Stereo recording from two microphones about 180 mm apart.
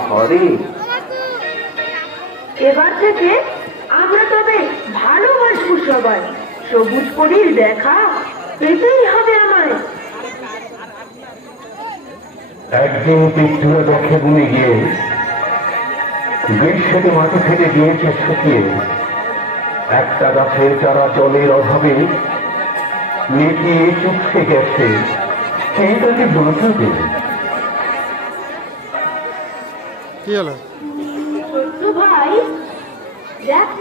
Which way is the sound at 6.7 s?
40° left (ahead or behind).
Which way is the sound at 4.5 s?
45° left (ahead or behind).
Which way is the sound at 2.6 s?
40° left (ahead or behind).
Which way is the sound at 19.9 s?
45° left (ahead or behind).